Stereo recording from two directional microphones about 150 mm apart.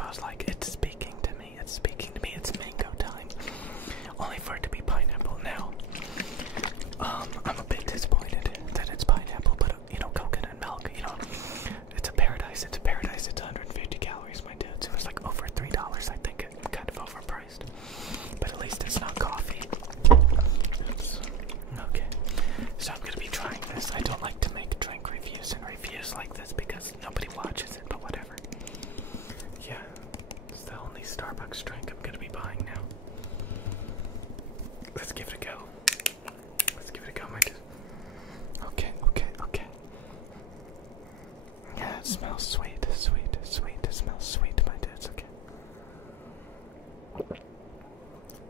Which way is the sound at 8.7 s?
25° right (ahead or behind).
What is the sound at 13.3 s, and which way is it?
Whispering, 40° left (ahead or behind).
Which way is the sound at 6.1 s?
60° left (ahead or behind).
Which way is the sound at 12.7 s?
10° left (ahead or behind).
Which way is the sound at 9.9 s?
10° right (ahead or behind).